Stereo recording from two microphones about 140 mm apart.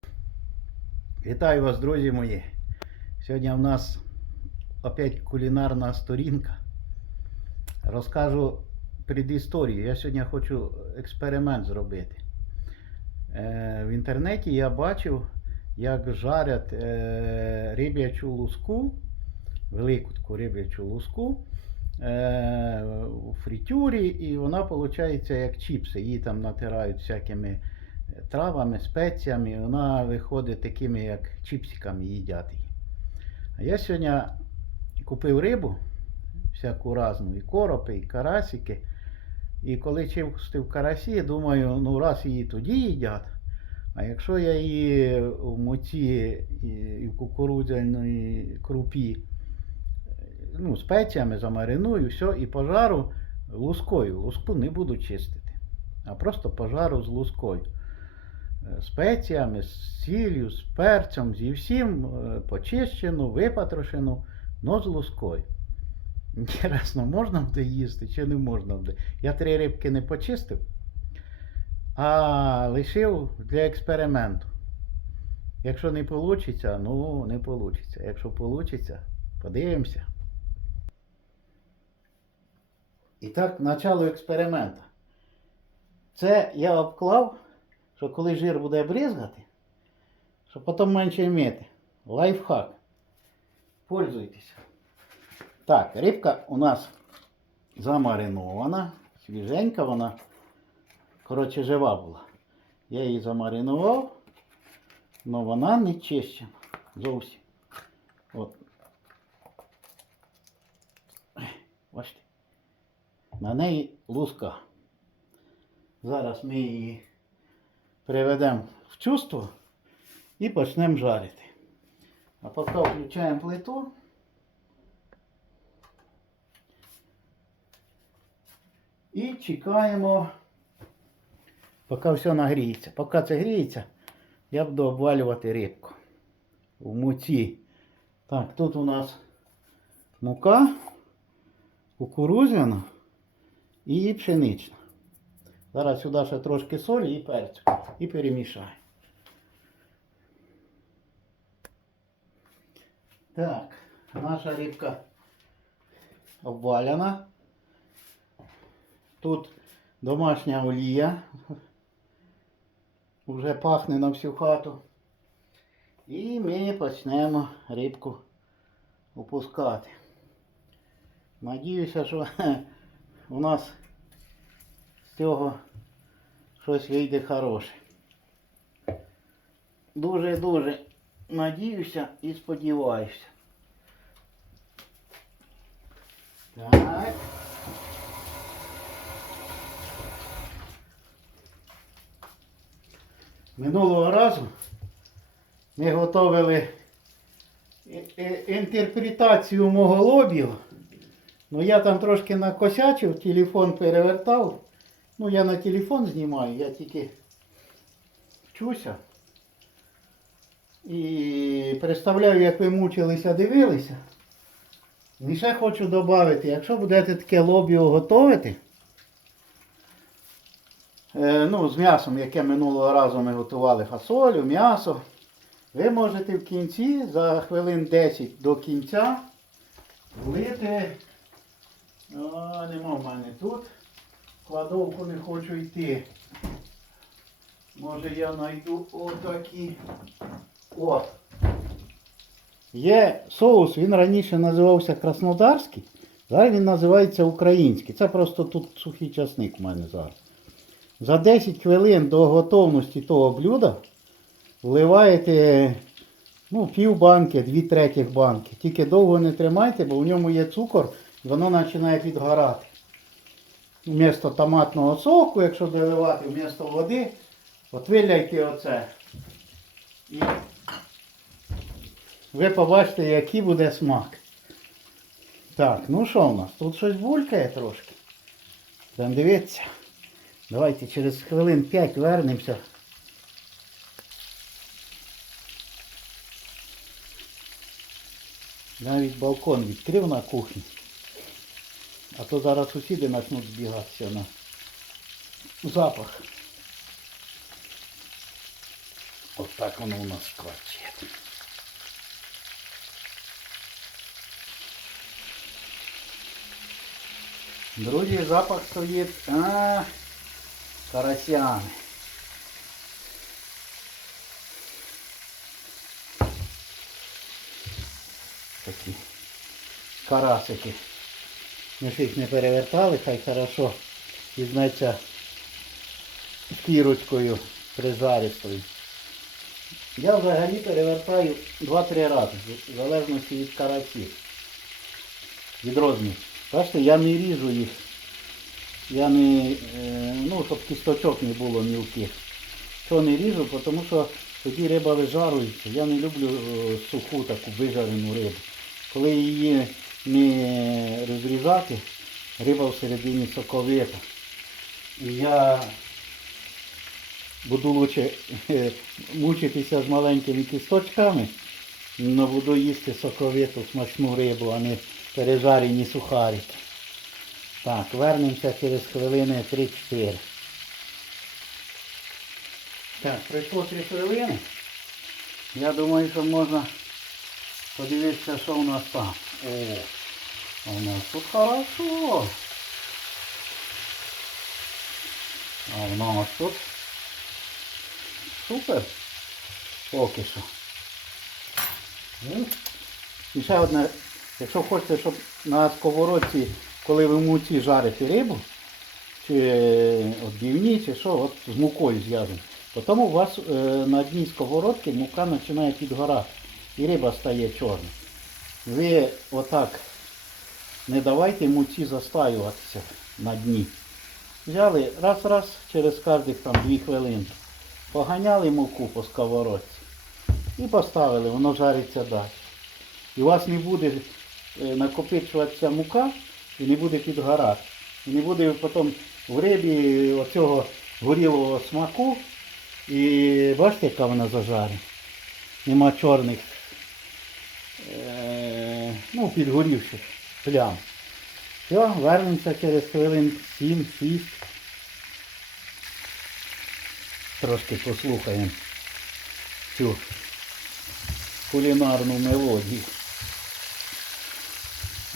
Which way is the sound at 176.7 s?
30° right (ahead or behind).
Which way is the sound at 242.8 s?
50° right (ahead or behind).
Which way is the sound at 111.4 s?
35° right (ahead or behind).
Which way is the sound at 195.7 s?
45° right (ahead or behind).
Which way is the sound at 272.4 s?
45° right (ahead or behind).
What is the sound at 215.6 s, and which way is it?
Speech, 60° right (ahead or behind).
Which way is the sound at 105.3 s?
40° right (ahead or behind).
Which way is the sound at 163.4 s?
50° right (ahead or behind).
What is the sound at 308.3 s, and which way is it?
Frying, 40° right (ahead or behind).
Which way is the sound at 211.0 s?
45° right (ahead or behind).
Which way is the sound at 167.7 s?
40° right (ahead or behind).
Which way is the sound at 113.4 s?
40° right (ahead or behind).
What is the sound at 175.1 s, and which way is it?
Speech, 20° right (ahead or behind).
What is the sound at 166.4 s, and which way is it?
Speech, 45° right (ahead or behind).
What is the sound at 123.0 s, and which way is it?
Speech, 40° right (ahead or behind).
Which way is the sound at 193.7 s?
70° right (ahead or behind).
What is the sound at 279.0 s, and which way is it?
Speech, 60° right (ahead or behind).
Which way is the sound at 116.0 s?
50° right (ahead or behind).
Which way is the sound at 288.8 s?
55° right (ahead or behind).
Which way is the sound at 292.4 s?
45° right (ahead or behind).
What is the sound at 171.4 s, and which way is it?
Speech, 25° right (ahead or behind).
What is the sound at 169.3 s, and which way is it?
Speech, 20° right (ahead or behind).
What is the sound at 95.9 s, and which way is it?
Speech, 40° right (ahead or behind).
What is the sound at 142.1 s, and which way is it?
Speech, 60° right (ahead or behind).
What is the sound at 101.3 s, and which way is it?
Speech, 35° right (ahead or behind).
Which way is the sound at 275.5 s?
65° right (ahead or behind).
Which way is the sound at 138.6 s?
65° right (ahead or behind).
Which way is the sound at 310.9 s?
45° right (ahead or behind).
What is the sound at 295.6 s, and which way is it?
Speech, 45° right (ahead or behind).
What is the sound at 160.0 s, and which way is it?
Speech, 50° right (ahead or behind).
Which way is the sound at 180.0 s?
15° right (ahead or behind).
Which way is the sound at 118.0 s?
40° right (ahead or behind).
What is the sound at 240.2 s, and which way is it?
Water, 30° right (ahead or behind).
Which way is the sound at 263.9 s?
55° right (ahead or behind).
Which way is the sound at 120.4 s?
65° right (ahead or behind).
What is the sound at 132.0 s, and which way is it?
Speech, 20° right (ahead or behind).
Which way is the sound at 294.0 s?
90° right.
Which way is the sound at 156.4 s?
55° right (ahead or behind).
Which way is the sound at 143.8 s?
60° right (ahead or behind).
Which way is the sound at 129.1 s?
90° right.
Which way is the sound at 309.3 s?
45° right (ahead or behind).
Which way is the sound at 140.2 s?
60° right (ahead or behind).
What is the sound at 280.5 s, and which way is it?
Speech, 15° right (ahead or behind).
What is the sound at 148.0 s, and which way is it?
Speech, 70° right (ahead or behind).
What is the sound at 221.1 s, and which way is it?
Speech, 30° right (ahead or behind).